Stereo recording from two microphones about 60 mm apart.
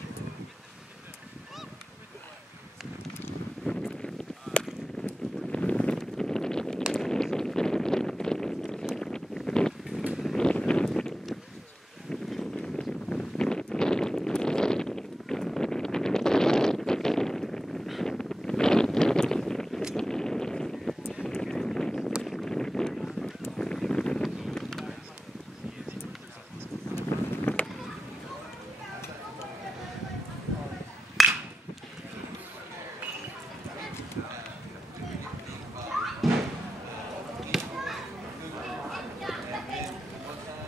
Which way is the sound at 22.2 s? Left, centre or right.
Centre.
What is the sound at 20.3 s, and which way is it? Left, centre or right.
Wind, centre.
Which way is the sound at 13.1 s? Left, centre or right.
Centre.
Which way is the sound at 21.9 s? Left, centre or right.
Centre.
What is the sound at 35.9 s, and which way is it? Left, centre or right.
Door, centre.